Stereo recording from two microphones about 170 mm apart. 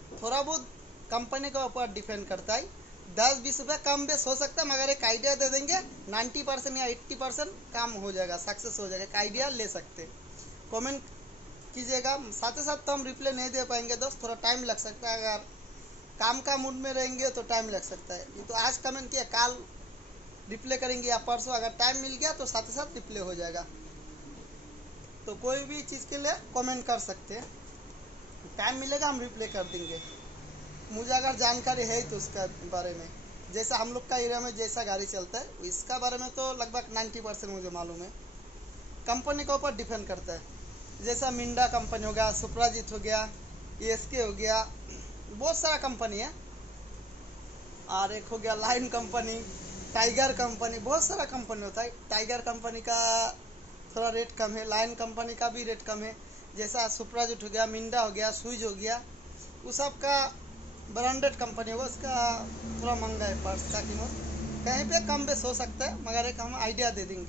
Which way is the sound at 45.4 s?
15° right (ahead or behind).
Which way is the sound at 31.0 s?
20° right (ahead or behind).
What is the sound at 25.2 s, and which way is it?
Speech, 15° right (ahead or behind).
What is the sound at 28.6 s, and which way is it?
Speech, 20° right (ahead or behind).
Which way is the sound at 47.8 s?
15° right (ahead or behind).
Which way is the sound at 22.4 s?
20° right (ahead or behind).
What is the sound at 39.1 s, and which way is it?
Speech, 15° right (ahead or behind).